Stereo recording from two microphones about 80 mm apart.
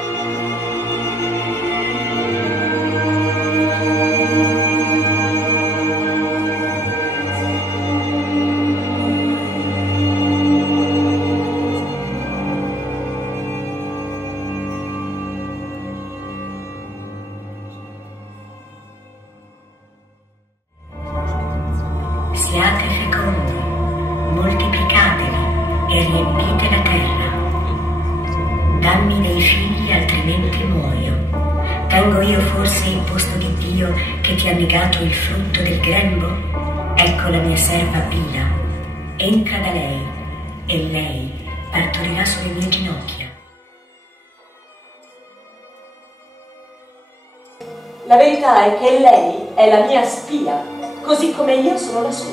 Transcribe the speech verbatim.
Siate fecondi, moltiplicatevi e riempite la terra. Dammi dei figli, altrimenti muoio. Tengo io forse il posto di Dio che ti ha negato il frutto del grembo? Ecco la mia serva Bila. Entra da lei, e lei partorirà sulle mie ginocchia. La verità è che lei è la mia spia, così come io sono la sua.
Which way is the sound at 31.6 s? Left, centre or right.
Left.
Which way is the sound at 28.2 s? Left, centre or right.
Left.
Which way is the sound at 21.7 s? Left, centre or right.
Left.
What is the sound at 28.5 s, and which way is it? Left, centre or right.
Music, left.